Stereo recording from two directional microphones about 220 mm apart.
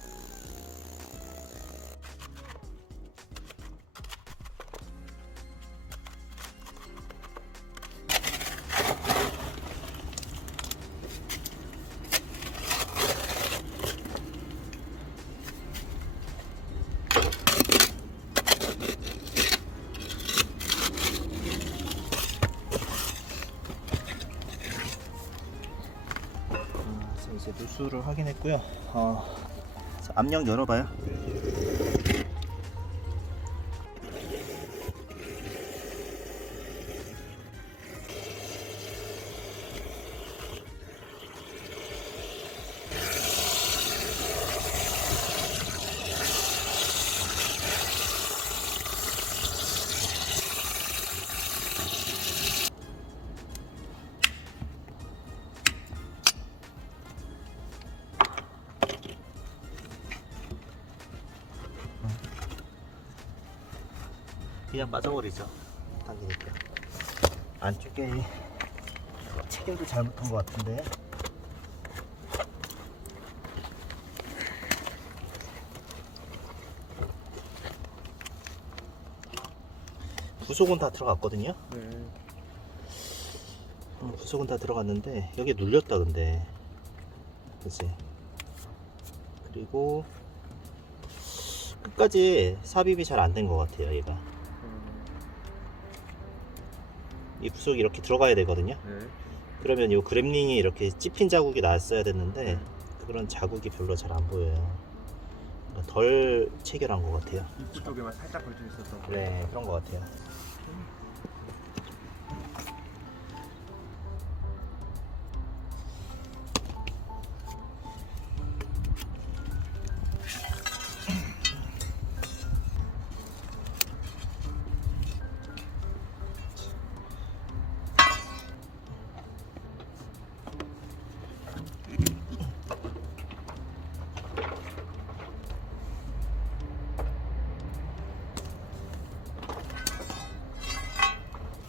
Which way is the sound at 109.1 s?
20° right (ahead or behind).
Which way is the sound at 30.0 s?
15° right (ahead or behind).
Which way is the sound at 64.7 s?
10° right (ahead or behind).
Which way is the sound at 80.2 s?
30° right (ahead or behind).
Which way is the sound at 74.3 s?
15° left (ahead or behind).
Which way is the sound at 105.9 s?
25° right (ahead or behind).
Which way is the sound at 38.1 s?
Centre (ahead or behind).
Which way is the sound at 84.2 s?
25° right (ahead or behind).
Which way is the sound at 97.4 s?
30° right (ahead or behind).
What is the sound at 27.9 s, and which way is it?
Speech, 30° right (ahead or behind).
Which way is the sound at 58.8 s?
35° right (ahead or behind).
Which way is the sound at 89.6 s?
25° right (ahead or behind).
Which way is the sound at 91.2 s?
25° right (ahead or behind).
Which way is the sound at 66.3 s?
40° left (ahead or behind).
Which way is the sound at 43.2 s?
10° left (ahead or behind).